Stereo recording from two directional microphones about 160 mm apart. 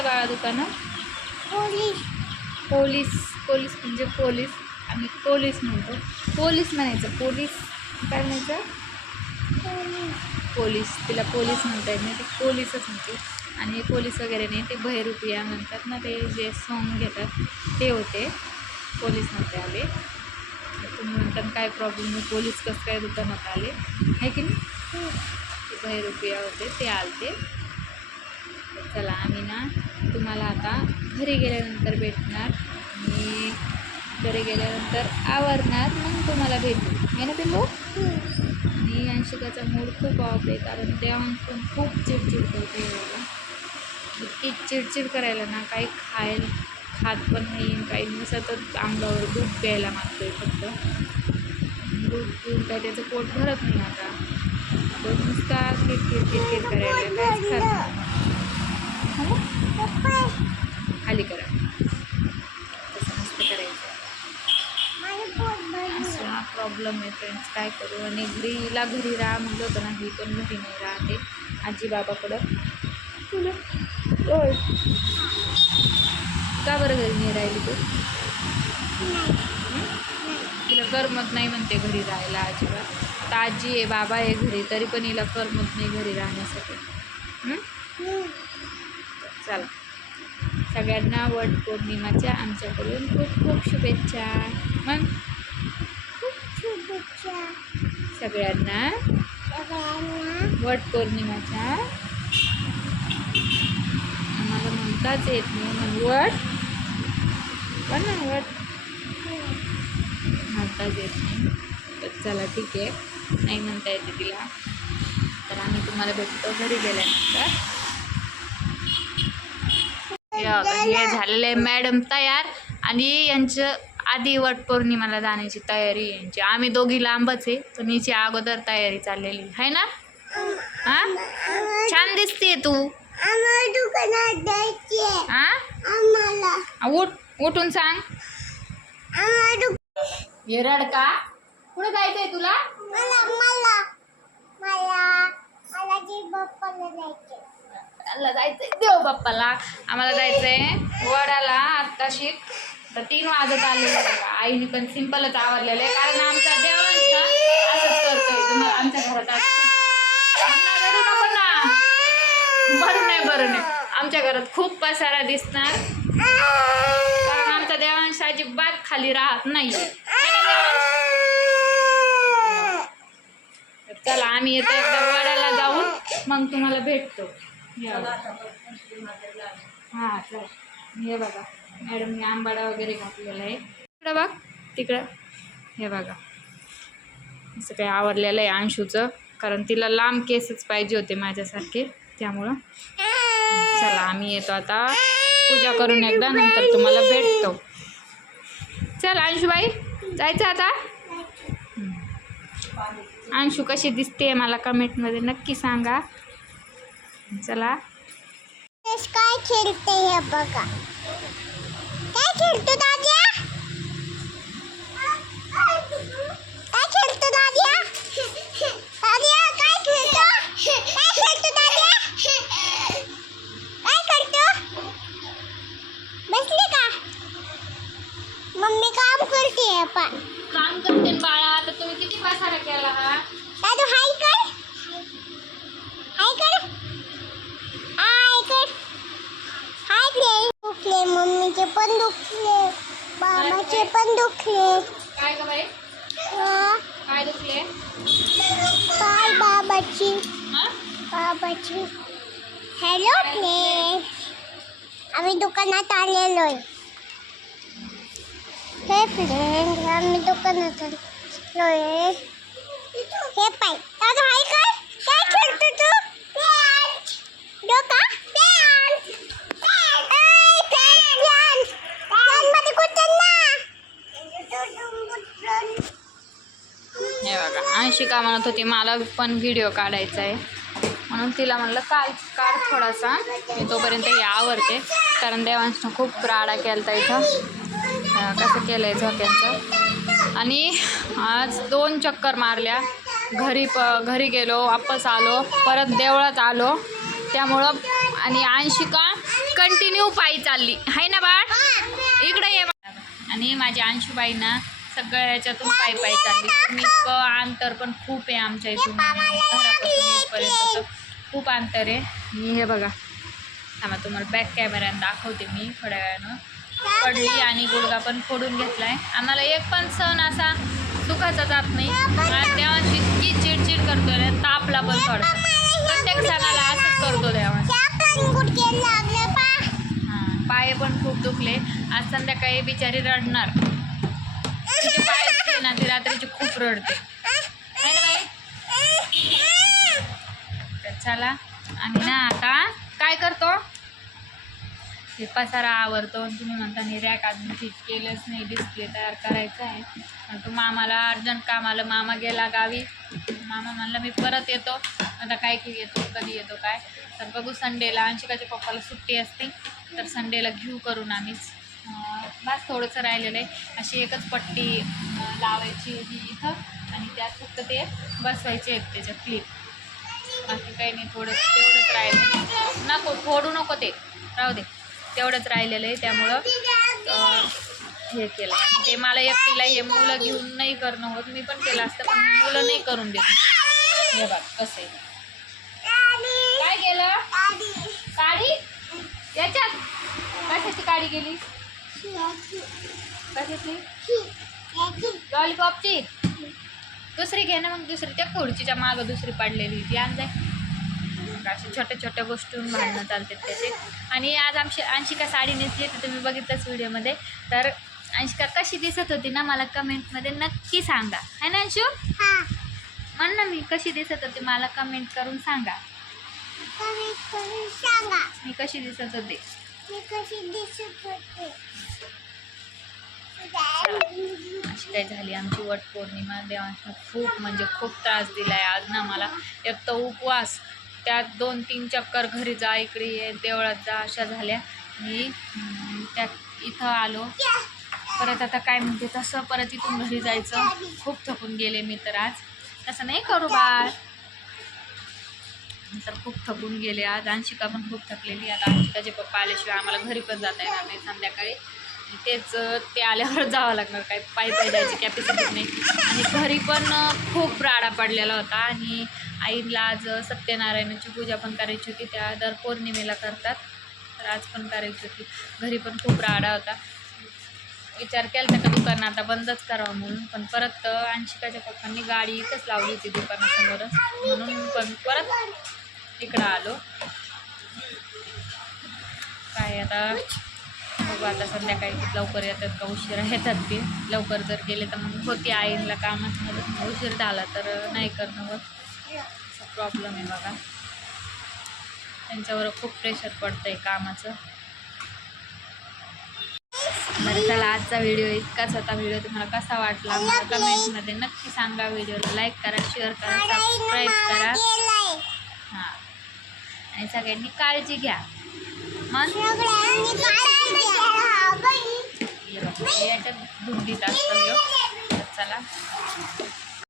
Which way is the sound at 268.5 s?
75° right (ahead or behind).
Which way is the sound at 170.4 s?
15° right (ahead or behind).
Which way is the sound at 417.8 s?
Centre (ahead or behind).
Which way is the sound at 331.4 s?
Centre (ahead or behind).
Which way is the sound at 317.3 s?
5° left (ahead or behind).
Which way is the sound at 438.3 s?
5° left (ahead or behind).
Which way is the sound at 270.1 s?
50° right (ahead or behind).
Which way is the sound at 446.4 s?
Centre (ahead or behind).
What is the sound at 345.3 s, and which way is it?
Speech, 5° right (ahead or behind).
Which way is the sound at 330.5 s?
15° left (ahead or behind).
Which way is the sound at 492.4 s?
Centre (ahead or behind).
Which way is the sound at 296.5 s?
15° right (ahead or behind).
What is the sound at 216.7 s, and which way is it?
Music, 10° left (ahead or behind).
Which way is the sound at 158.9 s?
20° right (ahead or behind).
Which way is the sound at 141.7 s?
20° right (ahead or behind).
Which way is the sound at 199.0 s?
10° right (ahead or behind).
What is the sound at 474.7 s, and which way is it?
Speech, 5° left (ahead or behind).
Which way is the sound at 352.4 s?
Centre (ahead or behind).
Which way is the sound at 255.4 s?
10° left (ahead or behind).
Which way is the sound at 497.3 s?
Centre (ahead or behind).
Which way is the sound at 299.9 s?
10° right (ahead or behind).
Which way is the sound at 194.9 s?
55° right (ahead or behind).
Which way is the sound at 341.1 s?
Centre (ahead or behind).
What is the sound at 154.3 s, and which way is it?
A woman's voice, 20° left (ahead or behind).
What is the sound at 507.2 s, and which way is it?
A woman's voice, 10° left (ahead or behind).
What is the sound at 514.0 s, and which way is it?
A woman's voice, 5° left (ahead or behind).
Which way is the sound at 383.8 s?
30° left (ahead or behind).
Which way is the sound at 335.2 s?
15° right (ahead or behind).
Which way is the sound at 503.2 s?
10° right (ahead or behind).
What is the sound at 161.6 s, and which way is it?
Crying, 30° right (ahead or behind).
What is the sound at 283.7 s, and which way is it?
A woman's voice, 15° right (ahead or behind).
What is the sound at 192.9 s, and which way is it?
Baby cry, 30° right (ahead or behind).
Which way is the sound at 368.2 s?
15° left (ahead or behind).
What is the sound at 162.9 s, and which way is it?
Speech, 15° right (ahead or behind).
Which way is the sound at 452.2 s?
5° left (ahead or behind).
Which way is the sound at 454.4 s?
10° right (ahead or behind).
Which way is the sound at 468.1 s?
5° right (ahead or behind).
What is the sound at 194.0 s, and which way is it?
A woman's voice, 5° right (ahead or behind).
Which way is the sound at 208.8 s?
5° left (ahead or behind).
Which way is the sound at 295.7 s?
40° right (ahead or behind).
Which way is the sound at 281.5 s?
15° left (ahead or behind).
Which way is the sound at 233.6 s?
10° right (ahead or behind).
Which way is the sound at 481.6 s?
5° left (ahead or behind).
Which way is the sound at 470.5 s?
5° right (ahead or behind).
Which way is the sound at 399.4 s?
5° left (ahead or behind).